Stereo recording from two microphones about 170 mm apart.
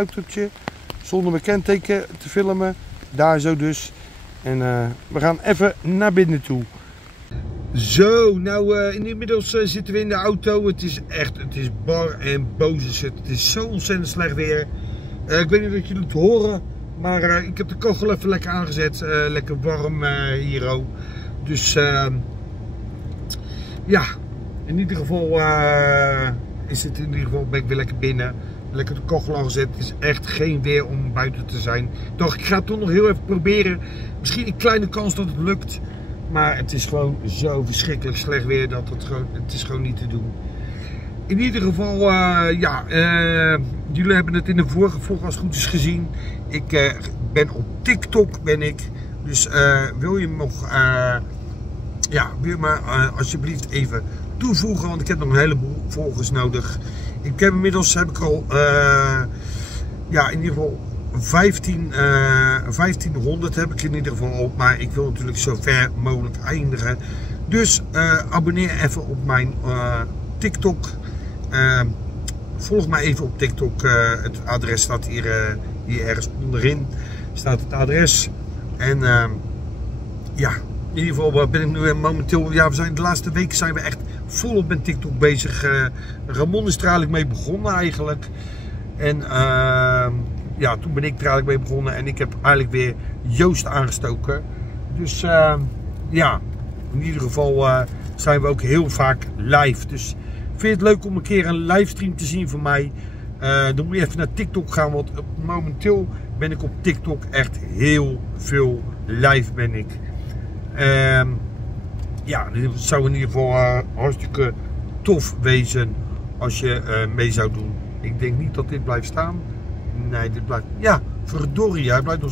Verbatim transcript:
autootje zonder mijn kenteken te filmen. Daar zo dus. En uh, we gaan even naar binnen toe. Zo, nou uh, inmiddels uh, zitten we in de auto. Het is echt, het is bar en boos. Het is zo ontzettend slecht weer. Uh, ik weet niet of jullie het horen, maar uh, ik heb de kachel even lekker aangezet. Uh, lekker warm uh, hier ook. Dus uh, ja, in ieder geval uh, is het in ieder geval ben ik weer lekker binnen. Lekker de kachel aangezet. Het is echt geen weer om buiten te zijn. Ik dacht, ik ga het toch nog heel even proberen. Misschien een kleine kans dat het lukt. Maar het is gewoon zo verschrikkelijk slecht weer dat het gewoon, het is gewoon niet te doen. In ieder geval, uh, ja, uh, jullie hebben het in de vorige vlog als het goed is gezien. Ik uh, ben op TikTok, ben ik. Dus uh, wil je nog, uh, ja, wil je me uh, alsjeblieft even toevoegen, want ik heb nog een heleboel volgers nodig. Ik heb inmiddels, heb ik al, uh, ja, in ieder geval vijftien, uh, vijftienhonderd heb ik in ieder geval op. Maar ik wil natuurlijk zo ver mogelijk eindigen. Dus uh, abonneer even op mijn uh, TikTok. Uh, volg mij even op TikTok. Uh, het adres staat hier, uh, hier ergens onderin. Staat het adres. En uh, ja, in ieder geval ben ik nu momenteel. Ja, we zijn de laatste weken zijn we echt volop met TikTok bezig. Uh, Ramon is er eigenlijk mee begonnen eigenlijk. En uh, ja, toen ben ik er eigenlijk mee begonnen. En ik heb eigenlijk weer Joost aangestoken. Dus uh, ja, in ieder geval uh, zijn we ook heel vaak live. Dus vind je het leuk om een keer een livestream te zien van mij? Uh, dan moet je even naar TikTok gaan. Want momenteel ben ik op TikTok echt heel veel live ben ik. Uh, ja, dit zou in ieder geval uh, hartstikke tof wezen als je uh, mee zou doen. Ik denk niet dat dit blijft staan. Nee, dit blijft... Ja, verdorie, hij blijft nog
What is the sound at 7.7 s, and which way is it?
Speech, 5° left (ahead or behind).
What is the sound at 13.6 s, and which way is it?
A man's voice, 15° left (ahead or behind).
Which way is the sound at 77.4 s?
15° left (ahead or behind).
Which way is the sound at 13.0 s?
65° right (ahead or behind).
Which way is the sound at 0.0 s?
5° right (ahead or behind).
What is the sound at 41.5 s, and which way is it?
Speech, 5° left (ahead or behind).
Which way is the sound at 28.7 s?
5° right (ahead or behind).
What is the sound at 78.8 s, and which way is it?
Speech, centre (ahead or behind).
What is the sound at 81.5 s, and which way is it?
Speech, centre (ahead or behind).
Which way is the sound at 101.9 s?
Centre (ahead or behind).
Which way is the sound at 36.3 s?
20° left (ahead or behind).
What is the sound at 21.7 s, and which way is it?
Speech, 10° left (ahead or behind).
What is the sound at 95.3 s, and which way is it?
Speech, 15° right (ahead or behind).